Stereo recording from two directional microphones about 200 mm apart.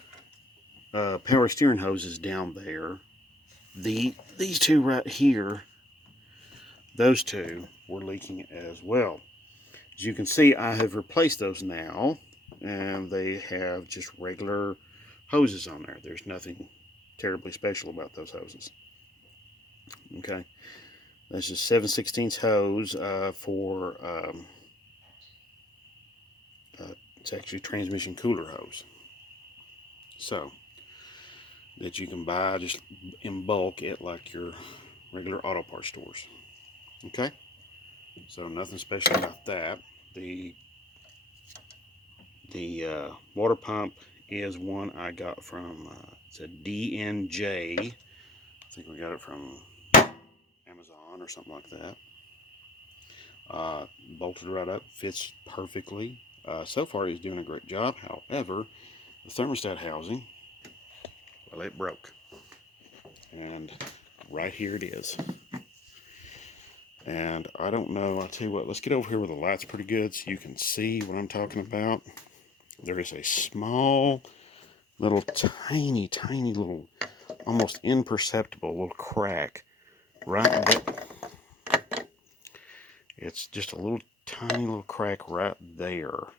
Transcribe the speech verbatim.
uh, power steering hoses down there. The these two right here, those two were leaking as well. As you can see, I have replaced those now, and they have just regular hoses on there. There's nothing terribly special about those hoses. Okay, that's just seven sixteenths hose uh, for um, uh, it's actually transmission cooler hose. So that you can buy just in bulk at like your regular auto parts stores. Okay, so nothing special about that. The the uh, water pump is one I got from uh, it's a D N J. I think we got it from Amazon or something like that. Uh, bolted right up, fits perfectly. Uh, so far he's doing a great job. However, the thermostat housing, well, it broke, and right here it is. And I don't know, I'll tell you what, let's get over here where the light's pretty good so you can see what I'm talking about. There is a small, little tiny, tiny little, almost imperceptible little crack right there. It's just a little tiny little crack right there.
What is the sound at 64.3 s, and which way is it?
Speech, 45° left (ahead or behind).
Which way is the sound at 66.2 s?
35° left (ahead or behind).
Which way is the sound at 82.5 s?
10° left (ahead or behind).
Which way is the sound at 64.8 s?
35° left (ahead or behind).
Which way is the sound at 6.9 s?
Centre (ahead or behind).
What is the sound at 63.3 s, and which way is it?
Speech, 30° left (ahead or behind).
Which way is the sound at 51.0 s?
15° left (ahead or behind).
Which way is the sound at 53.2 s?
25° left (ahead or behind).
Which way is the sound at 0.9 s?
20° left (ahead or behind).